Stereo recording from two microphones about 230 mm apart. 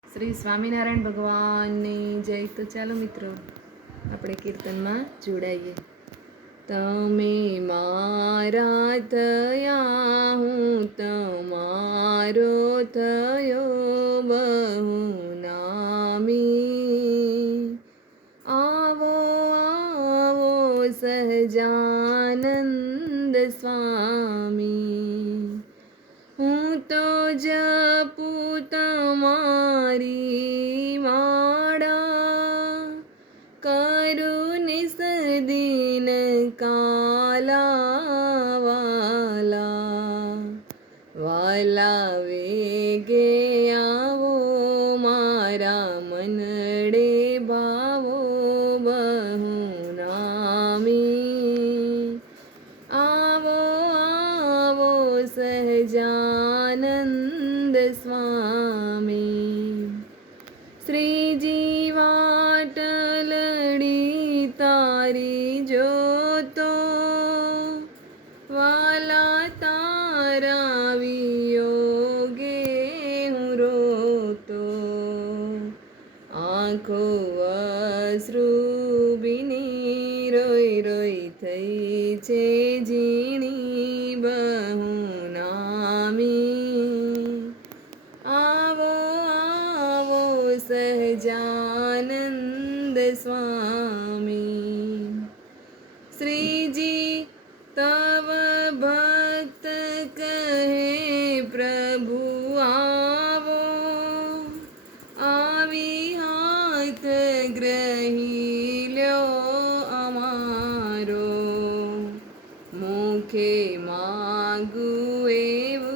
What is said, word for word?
શ્રી સ્વામિનારાયણ ભગવાનની જય. તો ચાલો મિત્રો આપણે કીર્તનમાં જોડાઈએ. તમે મારા થયા હું તમારો થયો બહુ નામી. આવો આવો સહજાનંદ સ્વામી. હું તો જપું તમારી માળા, કરું નિસદિન કાલા વાલા. વાલા વેગે આવો મારા મનડે ભાવો બહુ નામી. આવો આવો સહજાનંદ સ્વામી. શ્રીજી વાટલડી તારી જોતો, વાલા તારા વિયોગે હું રોતો. આંખો અશ્રુ ભીની રોઈ રોઈ થઈ છે ઝીણી બહુ નામી. આવો આવો સહજાનંદ સ્વામી. શ્રીજી તવ ભક્ત કહે પ્રભુ આવો, આવી હાથ ગ્રહી લ્યો અમારો. મુખે માગું એવું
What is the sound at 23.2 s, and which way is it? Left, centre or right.
Music, right.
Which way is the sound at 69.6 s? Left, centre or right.
Right.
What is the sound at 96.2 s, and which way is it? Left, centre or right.
Female singing, right.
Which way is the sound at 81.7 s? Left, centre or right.
Right.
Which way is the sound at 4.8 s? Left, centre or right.
Right.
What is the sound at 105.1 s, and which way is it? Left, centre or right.
Female singing, right.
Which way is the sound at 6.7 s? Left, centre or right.
Right.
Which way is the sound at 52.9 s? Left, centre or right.
Right.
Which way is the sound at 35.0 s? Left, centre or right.
Right.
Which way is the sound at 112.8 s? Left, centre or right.
Right.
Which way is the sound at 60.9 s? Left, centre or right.
Right.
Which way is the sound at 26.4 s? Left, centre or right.
Right.